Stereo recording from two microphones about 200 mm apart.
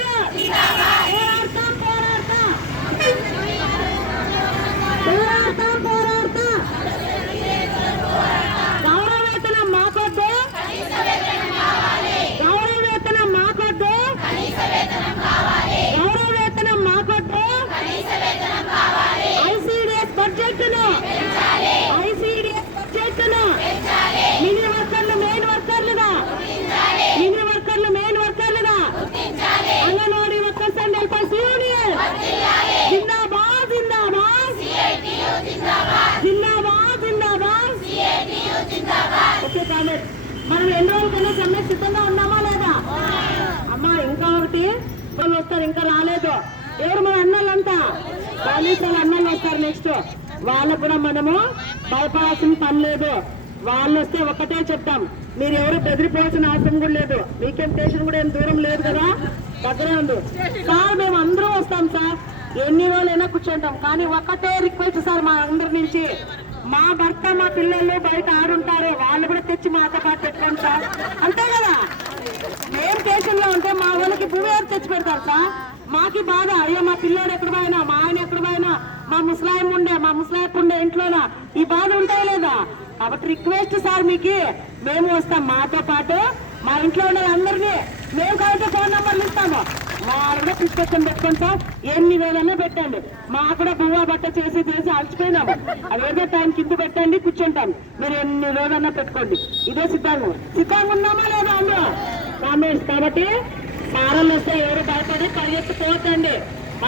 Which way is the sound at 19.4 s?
35° right (ahead or behind).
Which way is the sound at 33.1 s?
35° right (ahead or behind).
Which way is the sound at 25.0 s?
35° right (ahead or behind).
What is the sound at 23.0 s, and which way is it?
Vehicle, 35° right (ahead or behind).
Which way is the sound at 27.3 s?
35° right (ahead or behind).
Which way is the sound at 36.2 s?
35° right (ahead or behind).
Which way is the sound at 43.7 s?
40° right (ahead or behind).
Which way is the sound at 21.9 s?
35° right (ahead or behind).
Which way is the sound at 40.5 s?
35° right (ahead or behind).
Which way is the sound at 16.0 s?
35° right (ahead or behind).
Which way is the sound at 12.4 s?
35° right (ahead or behind).